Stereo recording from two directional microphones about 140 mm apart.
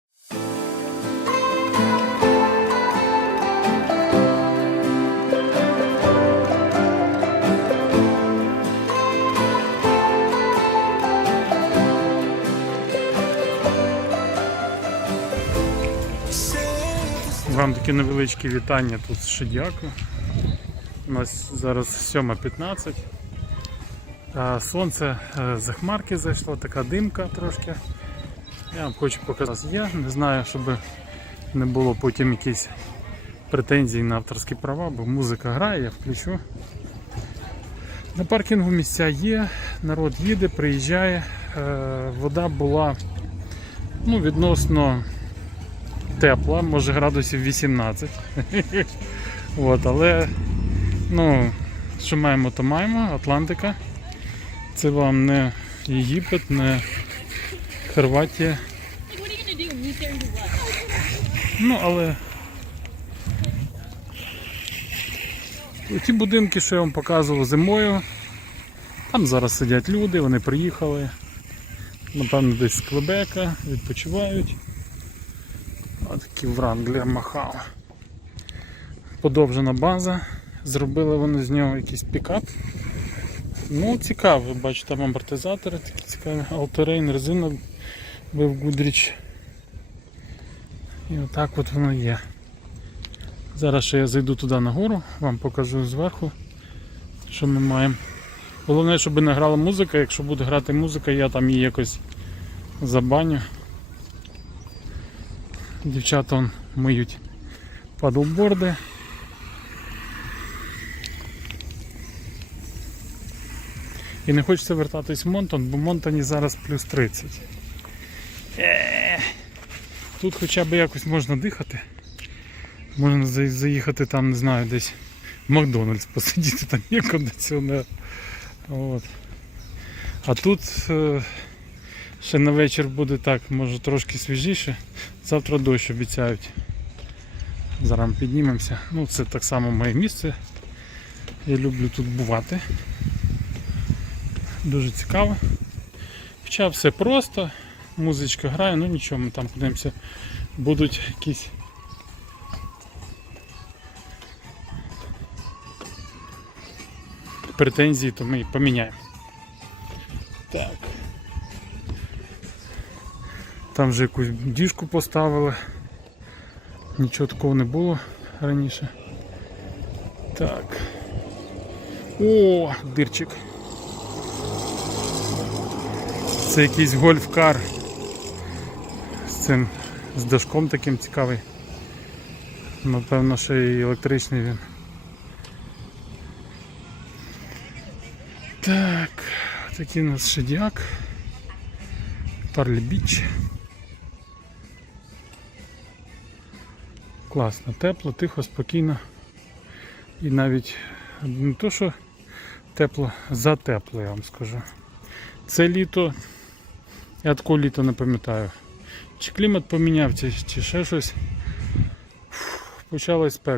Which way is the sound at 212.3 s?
25° left (ahead or behind).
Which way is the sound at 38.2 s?
20° left (ahead or behind).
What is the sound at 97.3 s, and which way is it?
Speech, 40° left (ahead or behind).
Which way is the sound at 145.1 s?
40° left (ahead or behind).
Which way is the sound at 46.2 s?
25° left (ahead or behind).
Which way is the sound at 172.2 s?
35° left (ahead or behind).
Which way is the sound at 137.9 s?
15° left (ahead or behind).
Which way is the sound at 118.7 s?
25° left (ahead or behind).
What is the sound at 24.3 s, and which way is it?
Speech, 15° left (ahead or behind).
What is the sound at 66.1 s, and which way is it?
Speech, 25° left (ahead or behind).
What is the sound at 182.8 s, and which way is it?
Speech, 20° left (ahead or behind).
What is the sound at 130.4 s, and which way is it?
Speech, 25° left (ahead or behind).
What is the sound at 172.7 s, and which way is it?
Vehicle, 20° left (ahead or behind).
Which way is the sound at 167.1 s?
25° left (ahead or behind).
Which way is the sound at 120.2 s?
35° left (ahead or behind).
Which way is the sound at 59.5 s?
60° right (ahead or behind).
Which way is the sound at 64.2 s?
60° left (ahead or behind).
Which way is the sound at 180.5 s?
15° left (ahead or behind).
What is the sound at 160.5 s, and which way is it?
Music, 50° left (ahead or behind).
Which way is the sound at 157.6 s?
35° left (ahead or behind).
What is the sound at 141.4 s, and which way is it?
Speech, 35° left (ahead or behind).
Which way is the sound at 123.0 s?
10° left (ahead or behind).